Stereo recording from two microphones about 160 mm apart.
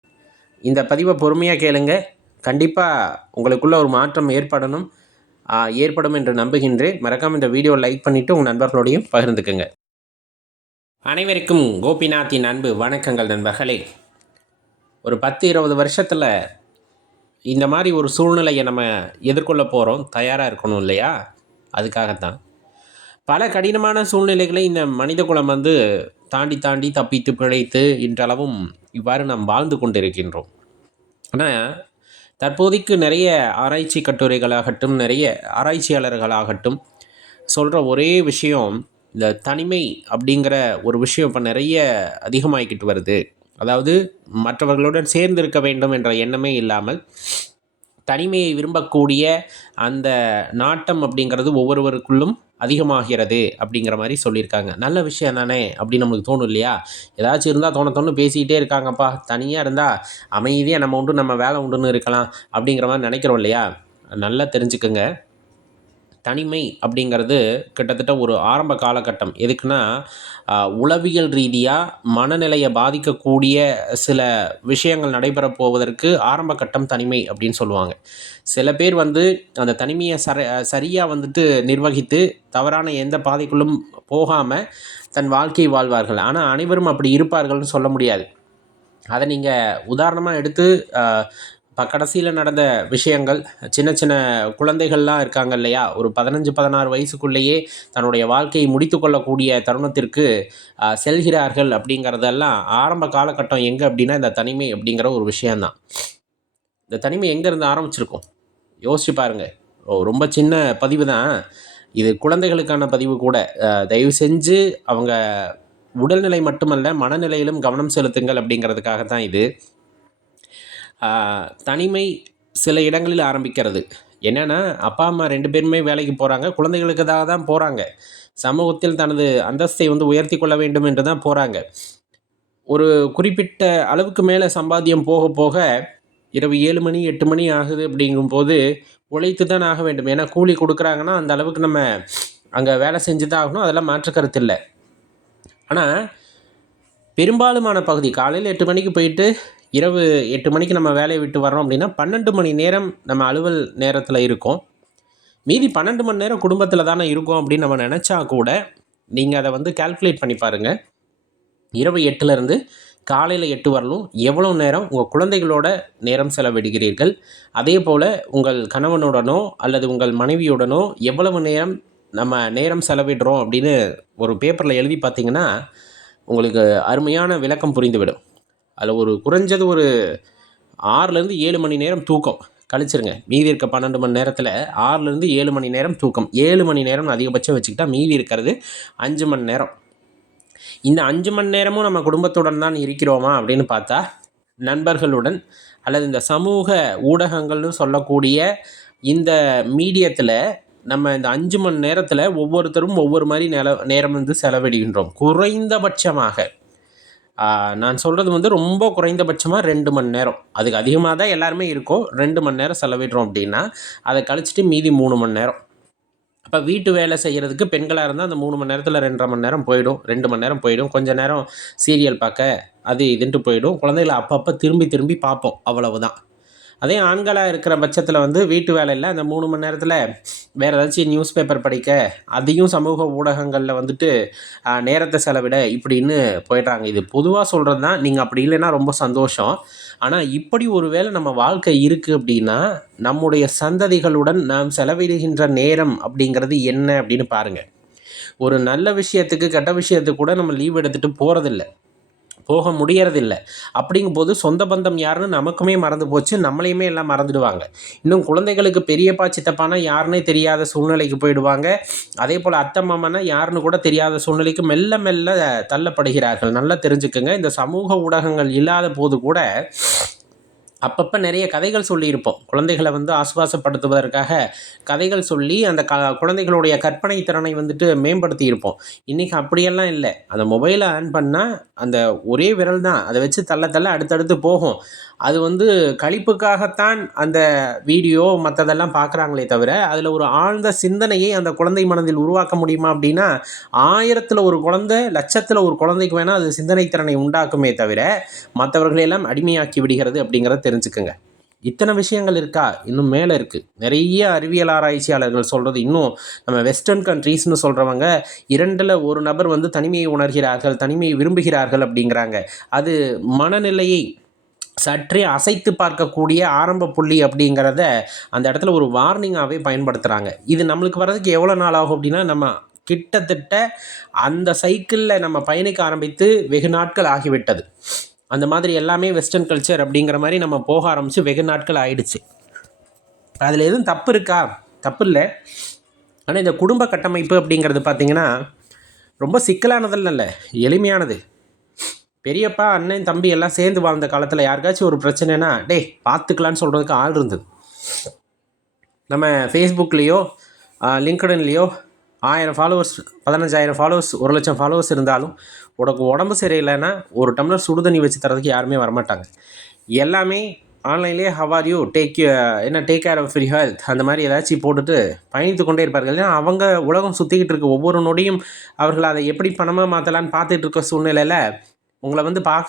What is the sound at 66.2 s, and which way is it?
Speech, 40° right (ahead or behind).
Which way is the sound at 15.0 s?
35° right (ahead or behind).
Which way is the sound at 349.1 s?
20° right (ahead or behind).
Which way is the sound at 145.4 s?
30° right (ahead or behind).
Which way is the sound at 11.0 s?
45° right (ahead or behind).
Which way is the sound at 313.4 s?
35° right (ahead or behind).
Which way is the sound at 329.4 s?
50° right (ahead or behind).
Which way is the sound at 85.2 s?
25° right (ahead or behind).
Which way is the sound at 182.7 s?
25° right (ahead or behind).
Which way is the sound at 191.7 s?
25° right (ahead or behind).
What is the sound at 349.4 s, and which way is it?
Speech, 20° right (ahead or behind).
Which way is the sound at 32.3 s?
40° right (ahead or behind).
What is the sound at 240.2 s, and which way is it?
Speech, 55° right (ahead or behind).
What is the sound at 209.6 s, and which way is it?
Speech, 30° right (ahead or behind).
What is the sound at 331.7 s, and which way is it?
Speech, 60° right (ahead or behind).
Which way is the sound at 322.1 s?
50° right (ahead or behind).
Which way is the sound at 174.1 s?
55° right (ahead or behind).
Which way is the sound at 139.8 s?
30° right (ahead or behind).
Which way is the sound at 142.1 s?
25° right (ahead or behind).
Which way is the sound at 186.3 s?
25° right (ahead or behind).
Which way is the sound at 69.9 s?
40° right (ahead or behind).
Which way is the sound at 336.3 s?
25° right (ahead or behind).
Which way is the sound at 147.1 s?
35° right (ahead or behind).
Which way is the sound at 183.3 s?
40° right (ahead or behind).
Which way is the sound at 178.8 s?
30° right (ahead or behind).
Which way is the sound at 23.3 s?
50° right (ahead or behind).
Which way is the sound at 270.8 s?
30° right (ahead or behind).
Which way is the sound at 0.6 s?
20° right (ahead or behind).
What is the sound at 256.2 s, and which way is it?
Speech, 20° right (ahead or behind).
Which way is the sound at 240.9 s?
30° right (ahead or behind).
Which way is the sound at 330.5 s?
35° right (ahead or behind).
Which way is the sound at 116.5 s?
35° right (ahead or behind).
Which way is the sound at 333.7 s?
20° right (ahead or behind).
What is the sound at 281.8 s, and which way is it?
Speech, 40° right (ahead or behind).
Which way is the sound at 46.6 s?
45° right (ahead or behind).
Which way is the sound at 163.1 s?
30° right (ahead or behind).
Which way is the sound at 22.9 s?
50° right (ahead or behind).